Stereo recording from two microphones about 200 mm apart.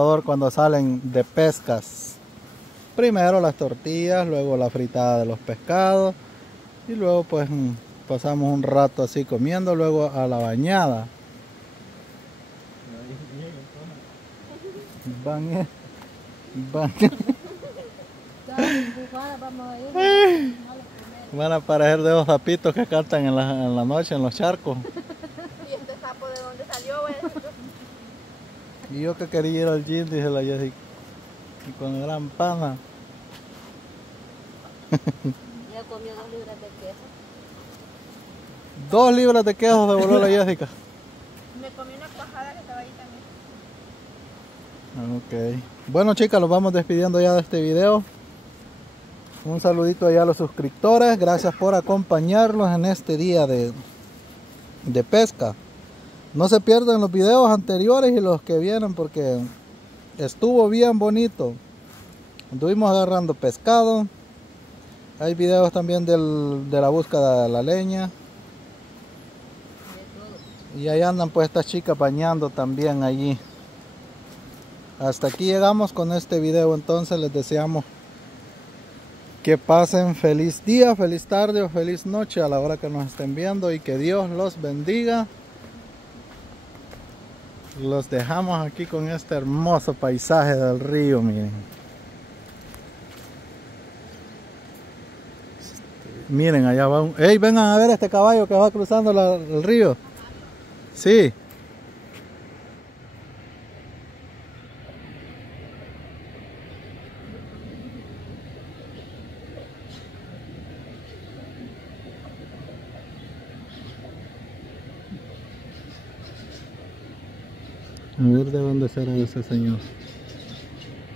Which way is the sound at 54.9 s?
Centre (ahead or behind).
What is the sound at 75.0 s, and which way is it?
Speech, centre (ahead or behind).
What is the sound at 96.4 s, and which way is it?
Speech, 10° right (ahead or behind).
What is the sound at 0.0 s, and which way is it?
Speech, 5° left (ahead or behind).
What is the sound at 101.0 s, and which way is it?
Speech, centre (ahead or behind).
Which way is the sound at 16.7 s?
5° right (ahead or behind).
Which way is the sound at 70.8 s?
5° left (ahead or behind).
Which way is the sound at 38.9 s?
5° left (ahead or behind).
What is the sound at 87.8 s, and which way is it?
Speech, 5° right (ahead or behind).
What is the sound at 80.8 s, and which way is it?
Speech, 10° right (ahead or behind).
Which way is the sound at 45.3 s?
Centre (ahead or behind).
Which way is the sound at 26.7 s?
5° left (ahead or behind).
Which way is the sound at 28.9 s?
10° left (ahead or behind).